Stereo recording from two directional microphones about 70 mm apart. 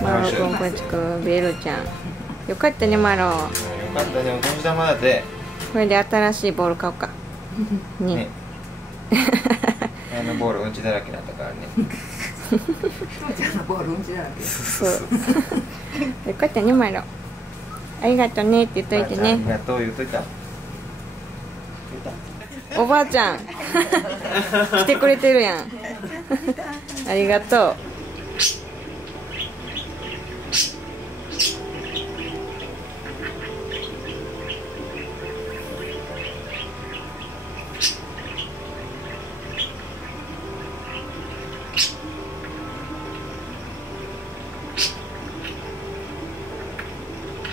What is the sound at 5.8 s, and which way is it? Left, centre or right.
A woman's voice, centre.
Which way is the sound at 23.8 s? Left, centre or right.
Right.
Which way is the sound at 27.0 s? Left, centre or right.
Right.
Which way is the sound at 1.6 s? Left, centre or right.
Centre.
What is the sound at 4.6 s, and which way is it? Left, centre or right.
Speech, centre.